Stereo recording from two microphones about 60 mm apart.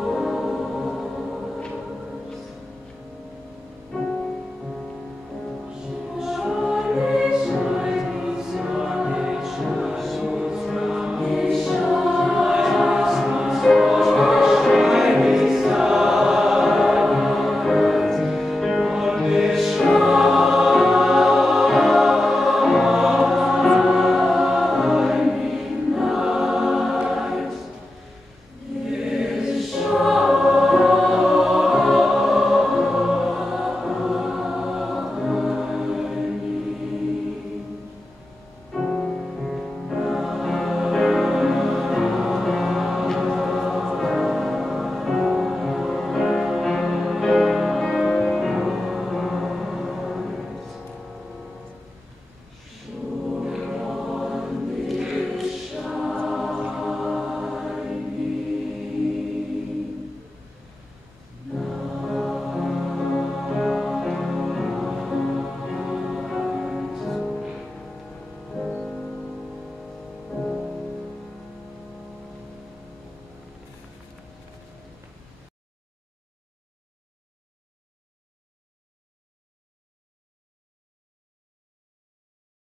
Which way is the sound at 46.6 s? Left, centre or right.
Centre.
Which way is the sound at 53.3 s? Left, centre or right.
Centre.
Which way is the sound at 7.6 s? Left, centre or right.
Centre.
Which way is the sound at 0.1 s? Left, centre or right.
Centre.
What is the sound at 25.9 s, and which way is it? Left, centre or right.
Choir, centre.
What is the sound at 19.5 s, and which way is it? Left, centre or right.
Music, centre.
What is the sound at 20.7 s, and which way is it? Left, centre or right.
Music, centre.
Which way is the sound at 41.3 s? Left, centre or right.
Centre.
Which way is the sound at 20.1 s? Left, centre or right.
Centre.